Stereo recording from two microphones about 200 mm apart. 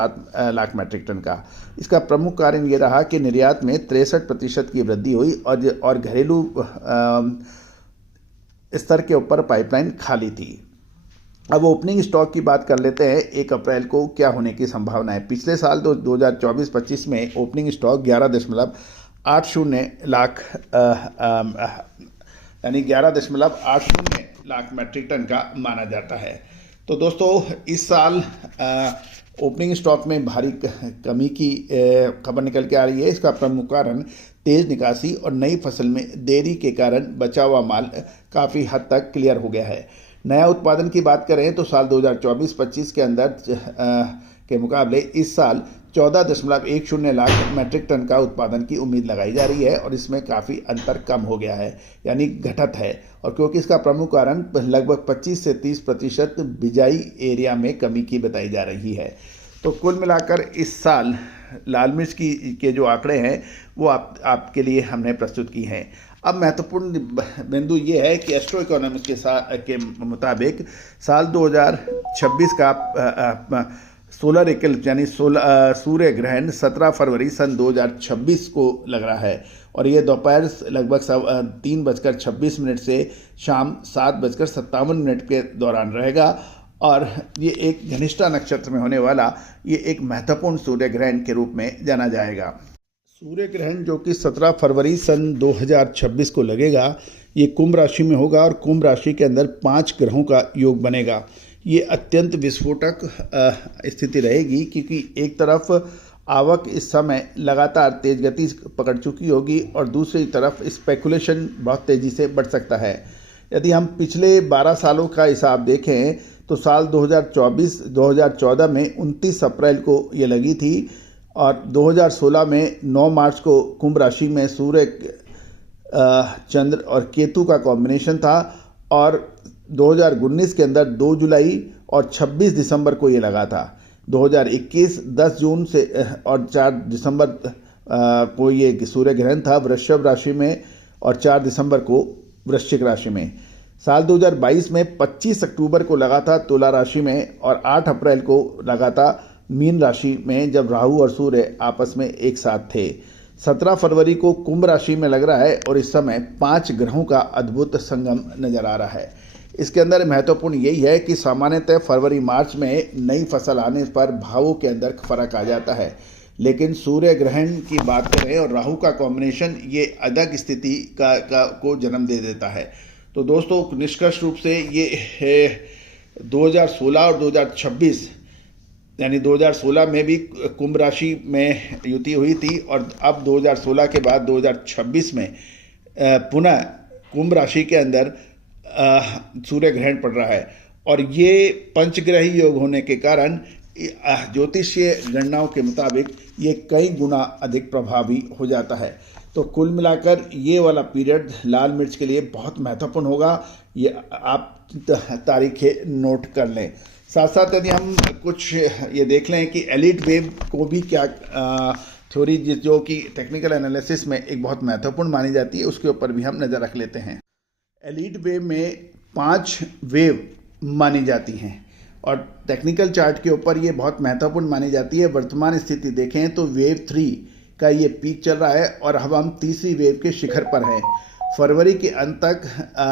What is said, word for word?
Lakh matric ton का। इसका प्रमुख कारण ये रहा कि निर्यात में तिरसठ प्रतिशत की वृद्धि हुई और और घरेलू स्तर के ऊपर पाइपलाइन खाली थी। अब ओपनिंग स्टॉक की बात कर लेते हैं। एक अप्रैल को क्या होने की संभावना है। पिछले साल दो दो हज़ार चौबीस पच्चीस में ओपनिंग स्टॉक ग्यारह दशमलव आठ शून्य लाख यानी ग्यारह दशमलव आठ शून्य लाख मैट्रिक टन का माना जाता है। तो दोस्तों इस साल आ, ओपनिंग स्टॉक में भारी कमी की खबर निकल के आ रही है। इसका प्रमुख कारण तेज निकासी और नई फसल में देरी के कारण बचा हुआ माल काफ़ी हद तक क्लियर हो गया है। नया उत्पादन की बात करें तो साल दो हज़ार चौबीस पच्चीस के अंदर आ, के मुकाबले इस साल चौदह दशमलव एक शून्य लाख मैट्रिक टन का उत्पादन की उम्मीद लगाई जा रही है और इसमें काफ़ी अंतर कम हो गया है यानी घटत है। और क्योंकि इसका प्रमुख कारण लगभग पच्चीस से तीस प्रतिशत बिजाई एरिया में कमी की बताई जा रही है। तो कुल मिलाकर इस साल लाल मिर्च की के जो आंकड़े हैं वो आप आपके लिए हमने प्रस्तुत की हैं। अब महत्वपूर्ण बिंदु ये है कि एस्ट्रो इकोनॉमिक्स के साथ के मुताबिक साल दो हज़ार छब्बीस का आ, आ, सोलर इक्लिप्स यानी सोलर सूर्य ग्रहण सत्रह फरवरी सन दो हज़ार छब्बीस को लग रहा है और ये दोपहर लगभग तीन बजकर छब्बीस मिनट से शाम सात बजकर सत्तावन मिनट के दौरान रहेगा और ये एक धनिष्ठा नक्षत्र में होने वाला ये एक महत्वपूर्ण सूर्य ग्रहण के रूप में जाना जाएगा। सूर्य ग्रहण जो कि सत्रह फरवरी सन दो हज़ार छब्बीस को लगेगा ये कुंभ राशि में होगा और कुंभ राशि के अंदर पांच ग्रहों का योग बनेगा। ये अत्यंत विस्फोटक स्थिति रहेगी क्योंकि एक तरफ आवक इस समय लगातार तेज गति पकड़ चुकी होगी और दूसरी तरफ स्पेकुलेशन बहुत तेज़ी से बढ़ सकता है। यदि हम पिछले बारह सालों का हिसाब देखें तो साल दो हज़ार चौबीस दो हज़ार चौदह में उनतीस अप्रैल को ये लगी थी और दो हज़ार सोलह में नौ मार्च को कुंभ राशि में सूर्य चंद्र और केतु का कॉम्बिनेशन था और दो हज़ार उन्नीस के अंदर दो जुलाई और छब्बीस दिसंबर को ये लगा था। दो हज़ार इक्कीस दस जून से और चार दिसंबर को ये सूर्य ग्रहण था वृषभ राशि में और चार दिसंबर को वृश्चिक राशि में। साल दो हज़ार बाईस में पच्चीस अक्टूबर को लगा था तुला राशि में और आठ अप्रैल को लगा था मीन राशि में जब राहु और सूर्य आपस में एक साथ थे। सत्रह फरवरी को कुंभ राशि में लग रहा है और इस समय पांच ग्रहों का अद्भुत संगम नजर आ रहा है। इसके अंदर महत्वपूर्ण यही है कि सामान्यतः फरवरी मार्च में नई फसल आने पर भावों के अंदर फर्क आ जाता है, लेकिन सूर्य ग्रहण की बात करें और राहु का कॉम्बिनेशन ये अलग स्थिति का, का को जन्म दे देता है। तो दोस्तों निष्कर्ष रूप से ये दो हज़ार सोलह और दो हज़ार छब्बीस यानी दो हज़ार सोलह में भी कुंभ राशि में युति हुई थी और अब दो हज़ार सोलह के बाद दो हज़ार छब्बीस में पुनः कुंभ राशि के अंदर सूर्य ग्रहण पड़ रहा है और ये पंचग्रही योग होने के कारण ज्योतिषीय गणनाओं के मुताबिक ये कई गुना अधिक प्रभावी हो जाता है। तो कुल मिलाकर ये वाला पीरियड लाल मिर्च के लिए बहुत महत्वपूर्ण होगा, ये आप तारीखें नोट कर लें। साथ साथ यदि हम कुछ ये देख लें कि एलिट वेव को भी क्या थ्योरी जो कि टेक्निकल एनालिसिस में एक बहुत महत्वपूर्ण मानी जाती है उसके ऊपर भी हम नज़र रख लेते हैं। एलिट वेव में पांच वेव मानी जाती हैं और टेक्निकल चार्ट के ऊपर ये बहुत महत्वपूर्ण मानी जाती है। वर्तमान स्थिति देखें तो वेव थ्री का ये पीक चल रहा है और अब हम तीसरी वेव के शिखर पर हैं। फरवरी के अंत तक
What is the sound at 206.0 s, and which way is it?
Speech, 30° right (ahead or behind).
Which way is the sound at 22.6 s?
25° right (ahead or behind).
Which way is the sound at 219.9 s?
10° right (ahead or behind).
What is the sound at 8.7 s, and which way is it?
Speech, 15° right (ahead or behind).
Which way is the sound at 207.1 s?
45° right (ahead or behind).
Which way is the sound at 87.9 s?
35° right (ahead or behind).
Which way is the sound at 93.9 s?
20° right (ahead or behind).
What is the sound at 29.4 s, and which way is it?
Speech, 30° right (ahead or behind).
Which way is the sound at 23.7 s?
35° right (ahead or behind).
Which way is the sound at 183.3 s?
55° right (ahead or behind).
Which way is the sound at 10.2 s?
20° right (ahead or behind).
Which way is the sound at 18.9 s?
30° right (ahead or behind).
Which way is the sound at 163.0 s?
30° right (ahead or behind).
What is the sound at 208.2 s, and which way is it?
Speech, 40° right (ahead or behind).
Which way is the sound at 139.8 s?
20° right (ahead or behind).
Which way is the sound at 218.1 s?
15° right (ahead or behind).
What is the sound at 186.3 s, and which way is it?
A man's voice, 40° right (ahead or behind).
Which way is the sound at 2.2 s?
20° right (ahead or behind).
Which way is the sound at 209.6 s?
40° right (ahead or behind).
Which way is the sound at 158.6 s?
35° right (ahead or behind).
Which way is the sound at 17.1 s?
35° right (ahead or behind).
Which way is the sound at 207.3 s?
30° right (ahead or behind).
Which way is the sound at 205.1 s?
40° right (ahead or behind).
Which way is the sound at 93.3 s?
35° right (ahead or behind).